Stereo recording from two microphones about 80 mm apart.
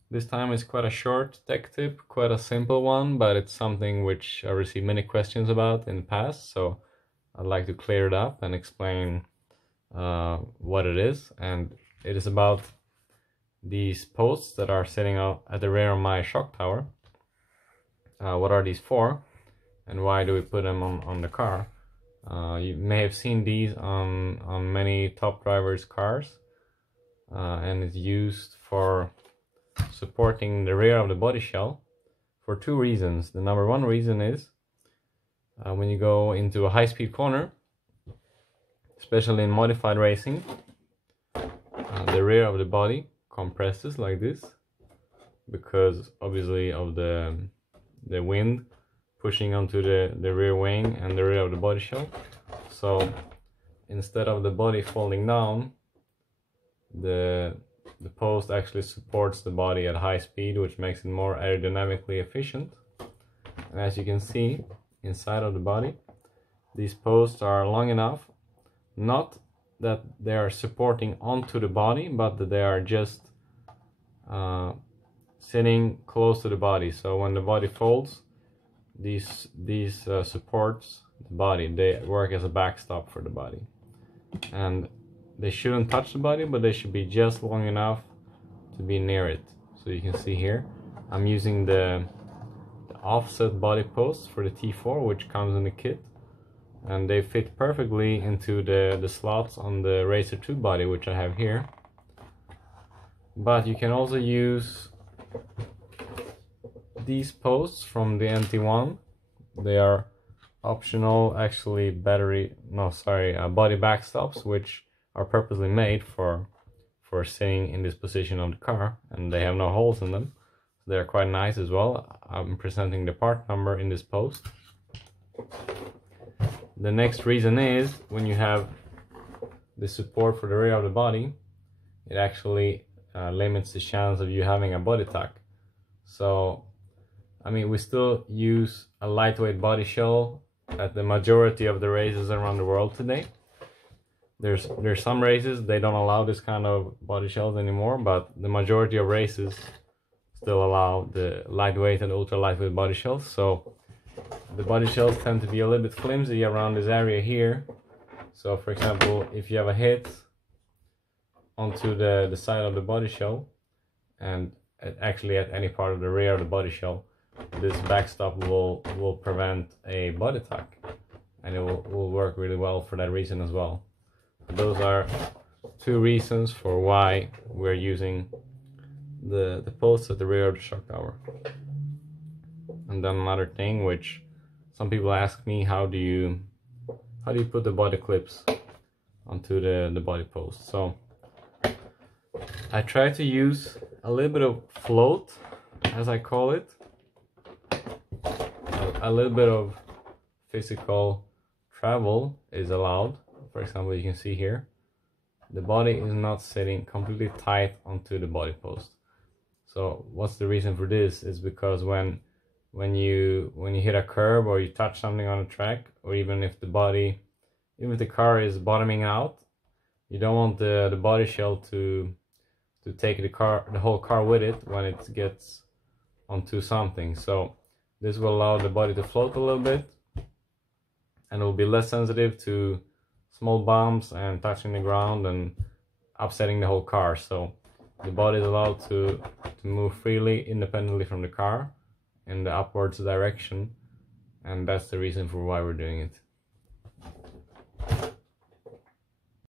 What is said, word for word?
This time is quite a short tech tip, quite a simple one, but it's something which I received many questions about in the past, so I'd like to clear it up and explain uh, what it is. And it is about these posts that are sitting out at the rear of my shock tower. Uh, what are these for, and why do we put them on, on the car? Uh, you may have seen these on, on many top drivers' cars, uh, and it's used for supporting the rear of the body shell for two reasons. The number one reason is uh, when you go into a high-speed corner, especially in modified racing, uh, the rear of the body compresses like this because obviously of the the wind pushing onto the, the rear wing and the rear of the body shell. So instead of the body folding down, the the post actually supports the body at high speed, which makes it more aerodynamically efficient. And as you can see inside of the body, these posts are long enough, not that they are supporting onto the body, but that they are just uh, sitting close to the body. So when the body folds, these these uh, supports the body. They work as a backstop for the body, and they shouldn't touch the body, but they should be just long enough to be near it. So you can see here I'm using the, the offset body posts for the T four, which comes in the kit, and they fit perfectly into the the slots on the Racer two body, which I have here. But you can also use these posts from the N T one. They are optional, actually battery no sorry uh, body backstops, which are purposely made for for sitting in this position of the car, and they have no holes in them. So they're quite nice as well. I'm presenting the part number in this post. The next reason is when you have the support for the rear of the body, it actually uh, limits the chance of you having a body tuck. So I mean, we still use a lightweight body shell at the majority of the races around the world today. There's there's some races they don't allow this kind of body shells anymore, but the majority of races still allow the lightweight and ultra lightweight body shells. So the body shells tend to be a little bit flimsy around this area here. So for example, if you have a hit onto the, the side of the body shell, and actually at any part of the rear of the body shell, this backstop will will prevent a body tuck, and it will, will work really well for that reason as well. Those are two reasons for why we're using the the posts at the rear of the shock tower. And then another thing which some people ask me, how do you how do you put the body clips onto the the body post? So I try to use a little bit of float, as I call it, a, a little bit of physical travel is allowed. For example, you can see here the body is not sitting completely tight onto the body post. So what's the reason for this? Is because when when you when you hit a curb or you touch something on a track, or even if the body even if the car is bottoming out, you don't want the the body shell to to take the car the whole car with it when it gets onto something. So this will allow the body to float a little bit, and it will be less sensitive to small bumps and touching the ground and upsetting the whole car. So the body is allowed to to move freely, independently from the car, in the upwards direction, and that's the reason for why we're doing it.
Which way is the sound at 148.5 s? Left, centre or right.
Centre.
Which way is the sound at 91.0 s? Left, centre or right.
Left.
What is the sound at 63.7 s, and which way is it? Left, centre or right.
Speech, left.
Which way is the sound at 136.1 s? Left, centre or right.
Left.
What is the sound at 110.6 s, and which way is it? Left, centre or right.
Speech, left.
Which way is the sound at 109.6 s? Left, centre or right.
Left.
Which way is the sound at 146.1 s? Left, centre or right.
Left.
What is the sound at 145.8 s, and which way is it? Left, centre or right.
Speech, left.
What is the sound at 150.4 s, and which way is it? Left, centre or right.
Speech, left.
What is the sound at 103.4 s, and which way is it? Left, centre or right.
Speech, centre.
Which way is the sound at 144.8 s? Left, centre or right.
Centre.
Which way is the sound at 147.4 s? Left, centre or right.
Left.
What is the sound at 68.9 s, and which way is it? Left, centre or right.
Speech, left.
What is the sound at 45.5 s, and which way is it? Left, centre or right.
Speech, centre.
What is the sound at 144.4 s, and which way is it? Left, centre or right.
Speech, left.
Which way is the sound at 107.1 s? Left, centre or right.
Left.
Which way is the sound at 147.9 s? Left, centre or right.
Left.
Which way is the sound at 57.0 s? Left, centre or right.
Left.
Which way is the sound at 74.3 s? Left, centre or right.
Centre.